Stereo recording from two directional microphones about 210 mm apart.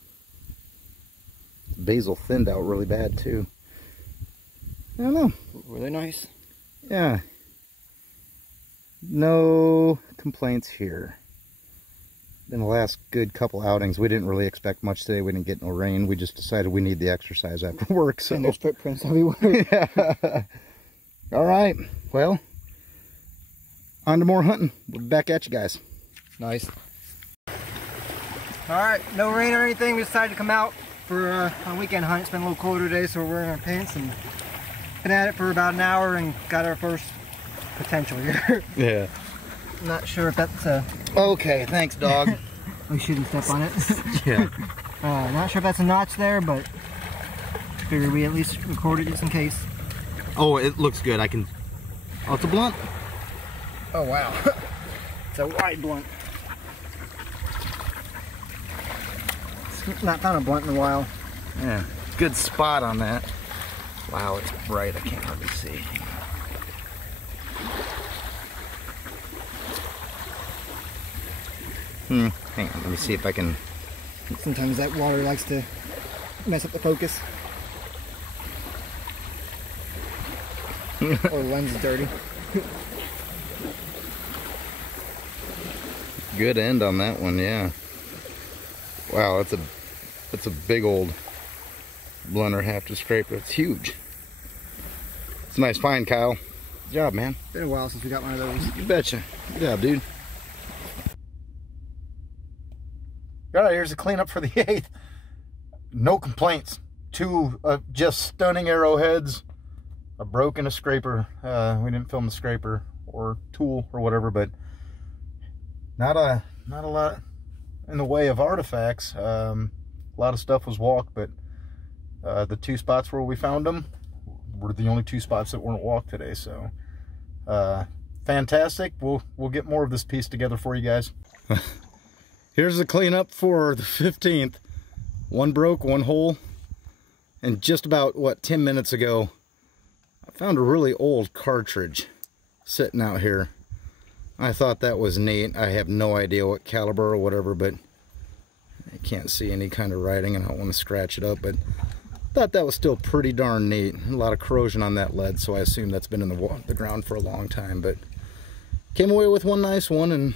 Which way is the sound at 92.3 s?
5° right (ahead or behind).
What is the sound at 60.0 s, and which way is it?
Speech, 15° right (ahead or behind).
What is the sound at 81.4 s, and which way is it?
Speech, 45° right (ahead or behind).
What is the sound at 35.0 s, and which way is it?
Speech, centre (ahead or behind).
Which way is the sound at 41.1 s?
20° right (ahead or behind).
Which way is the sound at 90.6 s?
5° right (ahead or behind).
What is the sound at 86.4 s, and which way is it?
Speech, 5° right (ahead or behind).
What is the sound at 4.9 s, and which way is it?
Speech, 15° right (ahead or behind).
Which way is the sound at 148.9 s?
25° left (ahead or behind).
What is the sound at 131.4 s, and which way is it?
Speech, 20° left (ahead or behind).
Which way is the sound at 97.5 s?
50° right (ahead or behind).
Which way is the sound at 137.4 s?
25° left (ahead or behind).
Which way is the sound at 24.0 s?
15° right (ahead or behind).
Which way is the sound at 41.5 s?
5° right (ahead or behind).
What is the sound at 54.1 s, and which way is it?
Speech, 30° right (ahead or behind).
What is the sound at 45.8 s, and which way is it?
Speech, 10° right (ahead or behind).